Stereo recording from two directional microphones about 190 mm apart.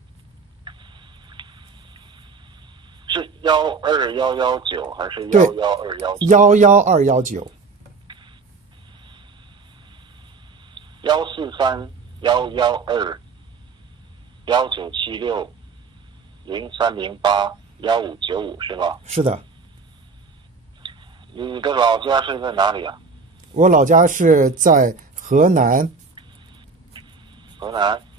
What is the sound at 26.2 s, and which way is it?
Vehicle, 25° right (ahead or behind).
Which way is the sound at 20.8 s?
25° right (ahead or behind).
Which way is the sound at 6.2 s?
40° right (ahead or behind).